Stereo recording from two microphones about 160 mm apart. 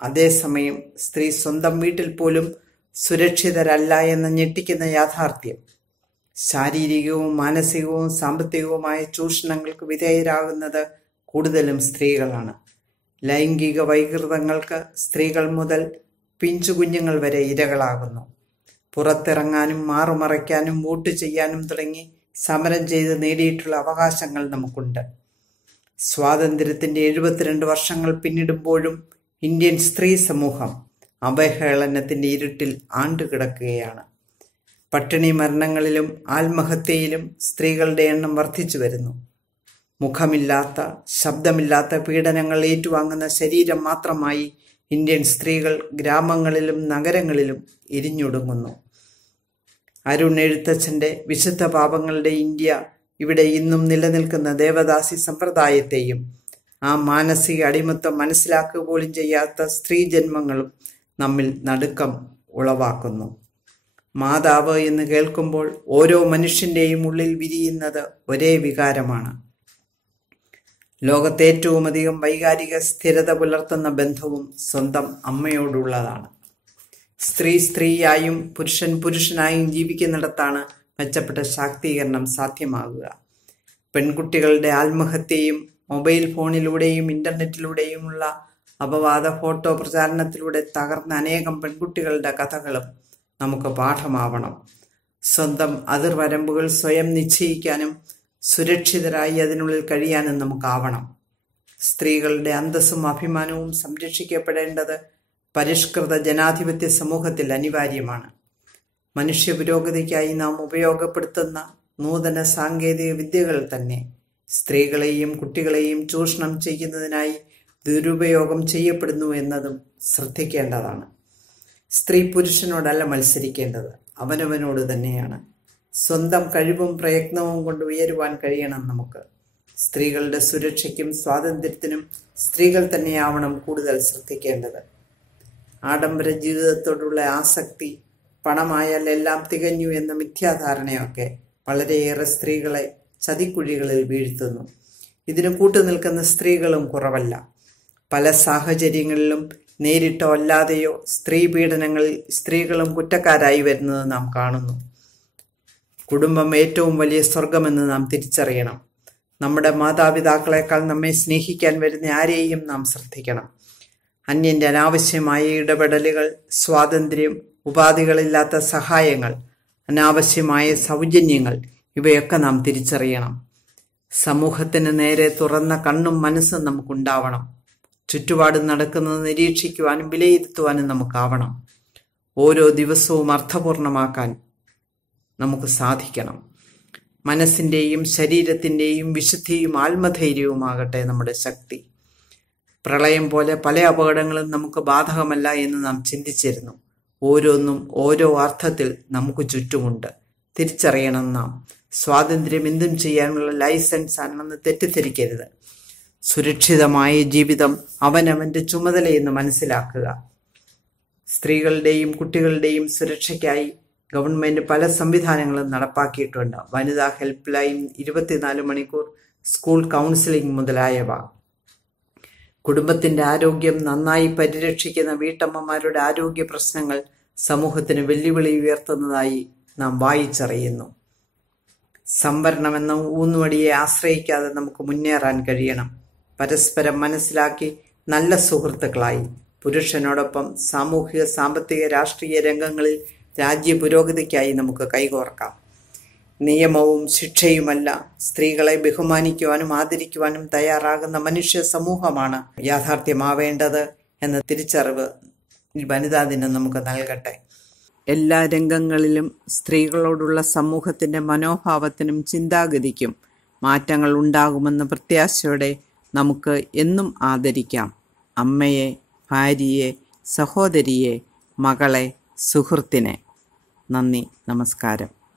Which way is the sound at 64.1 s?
Centre (ahead or behind).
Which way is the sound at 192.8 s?
Centre (ahead or behind).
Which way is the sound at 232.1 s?
Centre (ahead or behind).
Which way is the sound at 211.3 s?
Centre (ahead or behind).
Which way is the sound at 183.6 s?
5° left (ahead or behind).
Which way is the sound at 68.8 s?
Centre (ahead or behind).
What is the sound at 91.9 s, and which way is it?
Speech, 5° right (ahead or behind).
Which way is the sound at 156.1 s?
Centre (ahead or behind).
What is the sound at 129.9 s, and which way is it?
Speech, 15° right (ahead or behind).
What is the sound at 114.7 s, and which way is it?
Speech, 10° right (ahead or behind).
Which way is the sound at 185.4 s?
5° left (ahead or behind).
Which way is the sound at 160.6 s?
Centre (ahead or behind).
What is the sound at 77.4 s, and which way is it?
Speech, centre (ahead or behind).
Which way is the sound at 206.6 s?
Centre (ahead or behind).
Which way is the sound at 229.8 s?
5° left (ahead or behind).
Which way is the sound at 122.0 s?
15° right (ahead or behind).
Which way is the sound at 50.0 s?
Centre (ahead or behind).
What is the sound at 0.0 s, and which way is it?
A man's voice, centre (ahead or behind).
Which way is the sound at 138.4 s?
15° right (ahead or behind).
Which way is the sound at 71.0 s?
Centre (ahead or behind).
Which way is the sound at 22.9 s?
5° right (ahead or behind).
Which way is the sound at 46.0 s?
Centre (ahead or behind).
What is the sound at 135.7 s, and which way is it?
Speech, 15° right (ahead or behind).